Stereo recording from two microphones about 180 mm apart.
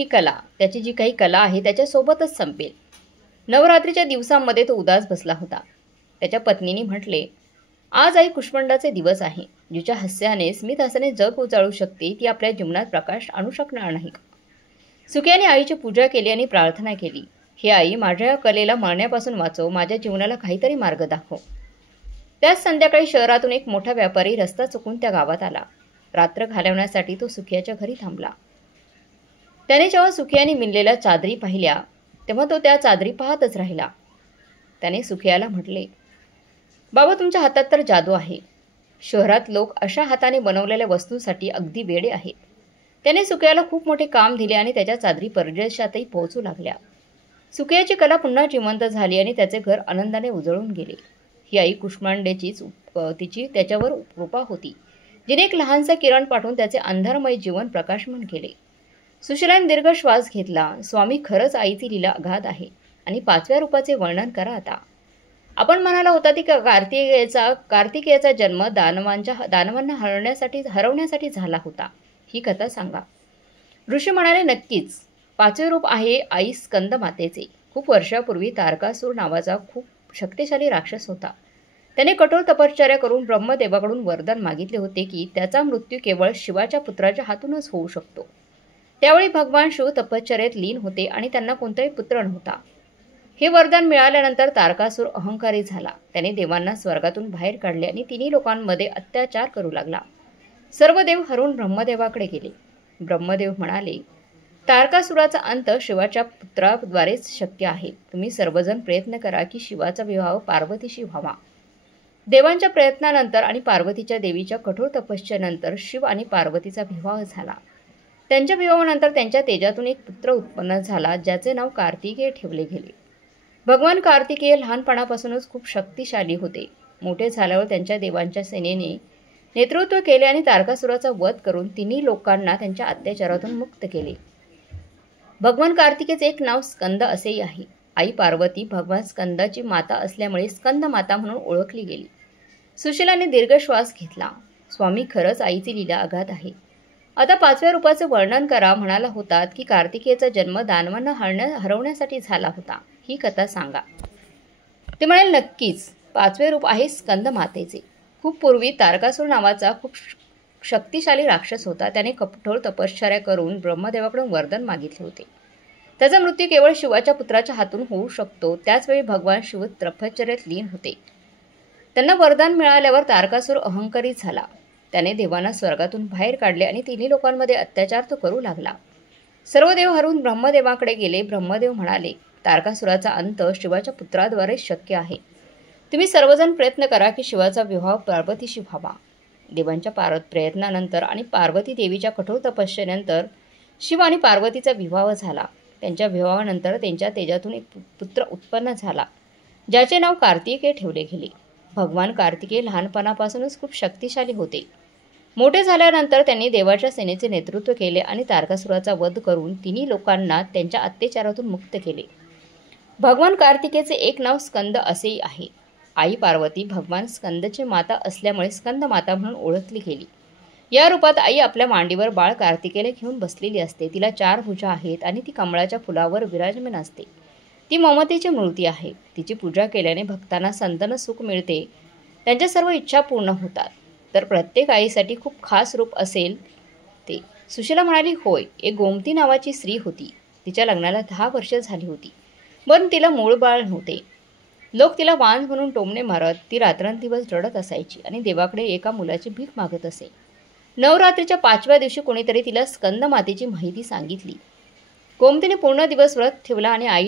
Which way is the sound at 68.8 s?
90° right.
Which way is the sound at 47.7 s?
5° right (ahead or behind).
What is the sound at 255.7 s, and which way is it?
A woman's voice, centre (ahead or behind).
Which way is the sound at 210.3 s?
Centre (ahead or behind).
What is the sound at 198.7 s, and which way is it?
A woman's voice, centre (ahead or behind).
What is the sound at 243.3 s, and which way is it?
A woman's voice, centre (ahead or behind).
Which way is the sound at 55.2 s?
45° left (ahead or behind).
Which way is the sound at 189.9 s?
Centre (ahead or behind).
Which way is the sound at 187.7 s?
60° right (ahead or behind).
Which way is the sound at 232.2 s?
Centre (ahead or behind).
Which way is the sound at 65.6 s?
90° right.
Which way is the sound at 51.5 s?
5° right (ahead or behind).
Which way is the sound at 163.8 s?
5° right (ahead or behind).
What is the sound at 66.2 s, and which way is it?
A woman's voice, 45° left (ahead or behind).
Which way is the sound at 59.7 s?
45° left (ahead or behind).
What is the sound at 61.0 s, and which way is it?
A woman's voice, 45° left (ahead or behind).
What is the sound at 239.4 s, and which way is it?
A woman's voice, centre (ahead or behind).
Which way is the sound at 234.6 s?
Centre (ahead or behind).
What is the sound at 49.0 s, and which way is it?
A woman's voice, 5° right (ahead or behind).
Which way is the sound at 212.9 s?
55° right (ahead or behind).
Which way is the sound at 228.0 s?
Centre (ahead or behind).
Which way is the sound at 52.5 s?
25° right (ahead or behind).